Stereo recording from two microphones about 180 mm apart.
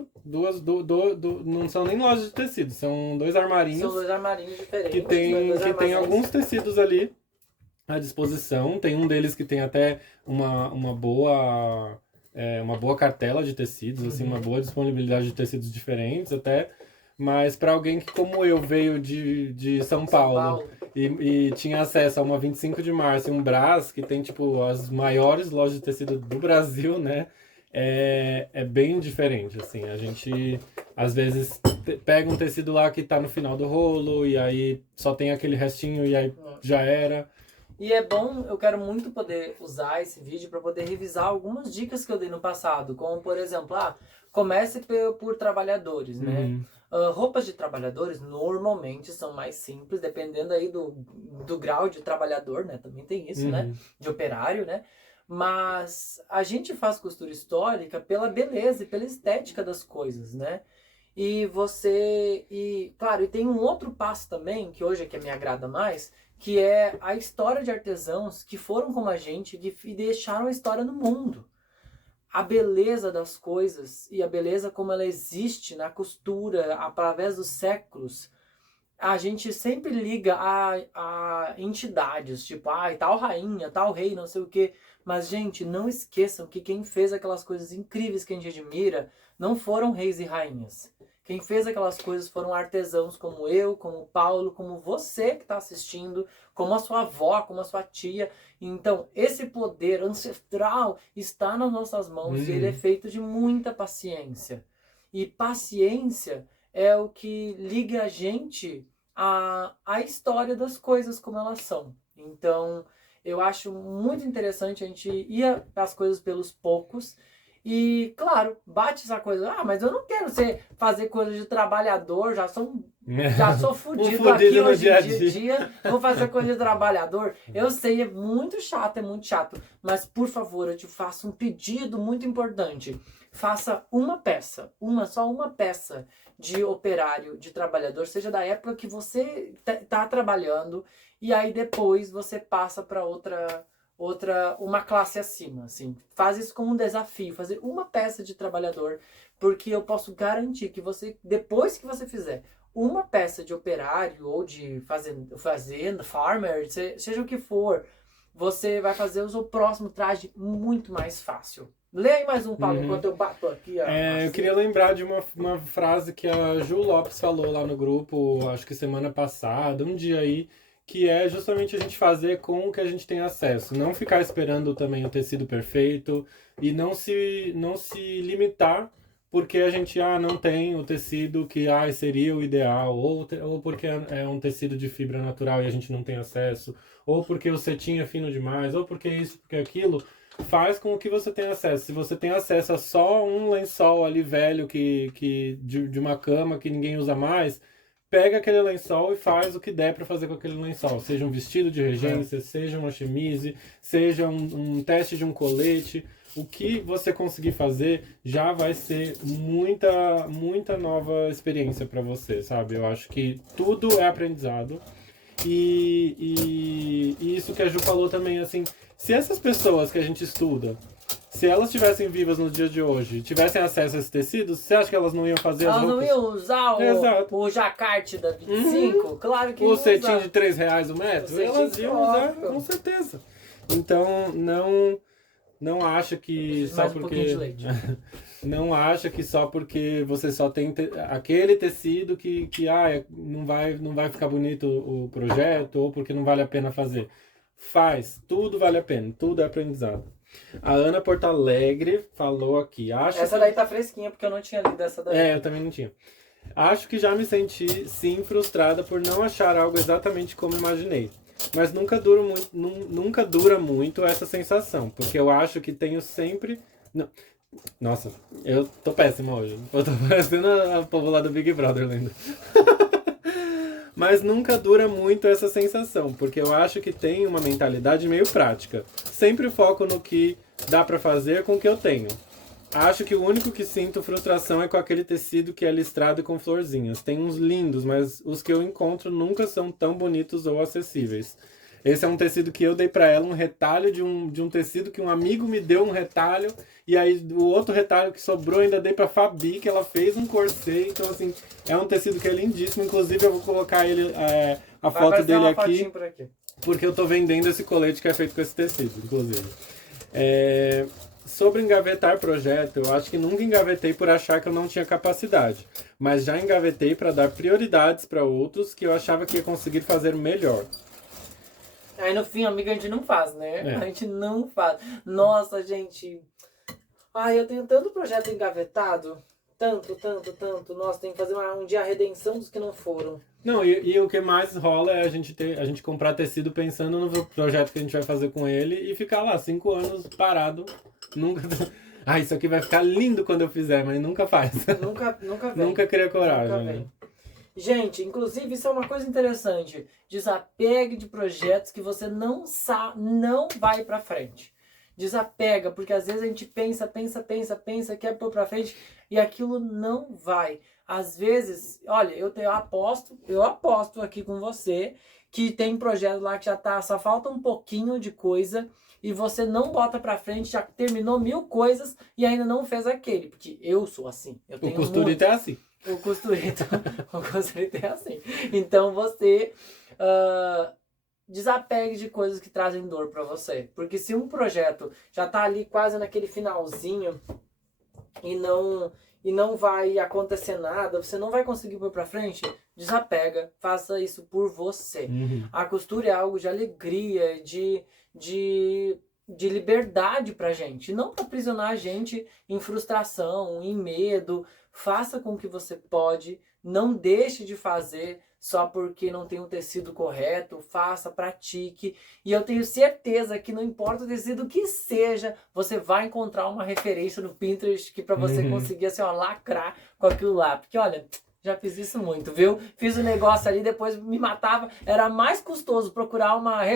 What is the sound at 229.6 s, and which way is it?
A man's voice, 60° left (ahead or behind).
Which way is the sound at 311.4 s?
55° left (ahead or behind).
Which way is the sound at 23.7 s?
65° left (ahead or behind).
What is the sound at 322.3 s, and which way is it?
Speech, 10° right (ahead or behind).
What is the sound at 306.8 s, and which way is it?
Speech, 55° left (ahead or behind).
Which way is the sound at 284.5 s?
60° left (ahead or behind).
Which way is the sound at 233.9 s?
55° left (ahead or behind).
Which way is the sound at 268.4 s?
60° left (ahead or behind).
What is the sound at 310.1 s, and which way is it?
Mantra, 50° left (ahead or behind).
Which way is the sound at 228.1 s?
Centre (ahead or behind).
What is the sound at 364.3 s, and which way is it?
Speech, centre (ahead or behind).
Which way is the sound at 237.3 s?
55° left (ahead or behind).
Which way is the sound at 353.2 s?
5° right (ahead or behind).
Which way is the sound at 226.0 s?
5° right (ahead or behind).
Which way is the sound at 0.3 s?
55° left (ahead or behind).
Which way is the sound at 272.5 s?
60° left (ahead or behind).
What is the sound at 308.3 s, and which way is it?
Mantra, 55° left (ahead or behind).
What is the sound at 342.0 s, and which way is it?
Speech, 60° left (ahead or behind).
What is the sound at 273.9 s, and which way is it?
Speech, 55° left (ahead or behind).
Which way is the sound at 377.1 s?
10° right (ahead or behind).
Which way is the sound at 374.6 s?
55° left (ahead or behind).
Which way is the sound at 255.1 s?
55° left (ahead or behind).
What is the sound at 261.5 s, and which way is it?
Speech, 60° left (ahead or behind).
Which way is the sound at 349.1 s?
10° right (ahead or behind).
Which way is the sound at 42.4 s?
10° right (ahead or behind).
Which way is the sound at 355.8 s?
5° right (ahead or behind).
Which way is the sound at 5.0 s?
55° left (ahead or behind).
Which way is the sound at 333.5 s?
55° left (ahead or behind).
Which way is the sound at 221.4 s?
55° left (ahead or behind).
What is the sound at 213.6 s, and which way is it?
A man's voice, 55° left (ahead or behind).